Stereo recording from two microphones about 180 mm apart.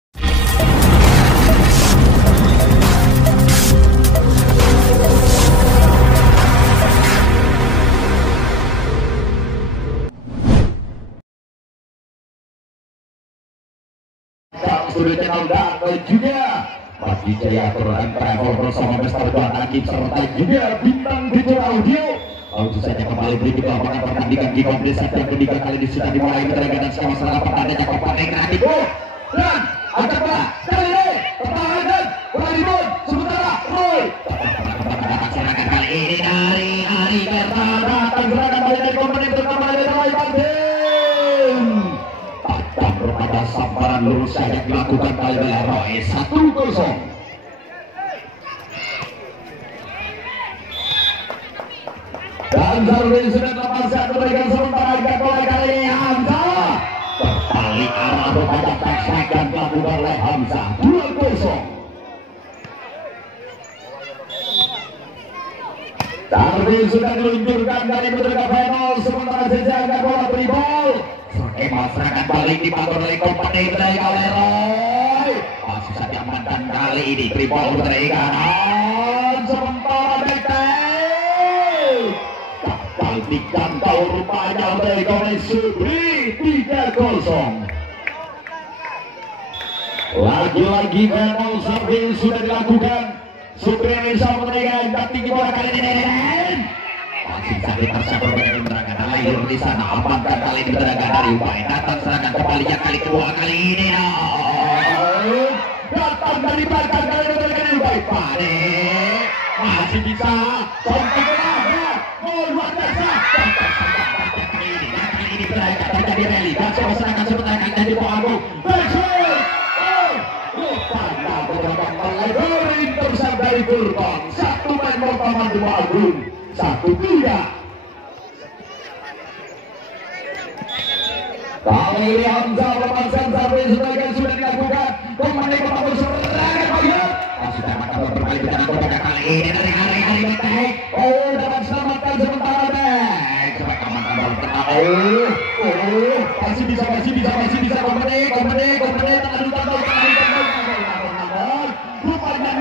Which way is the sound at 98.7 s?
35° left (ahead or behind).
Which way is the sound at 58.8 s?
35° left (ahead or behind).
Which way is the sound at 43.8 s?
35° left (ahead or behind).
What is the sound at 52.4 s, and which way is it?
Music, 35° left (ahead or behind).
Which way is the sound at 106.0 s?
35° left (ahead or behind).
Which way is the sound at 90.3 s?
35° left (ahead or behind).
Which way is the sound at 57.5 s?
35° left (ahead or behind).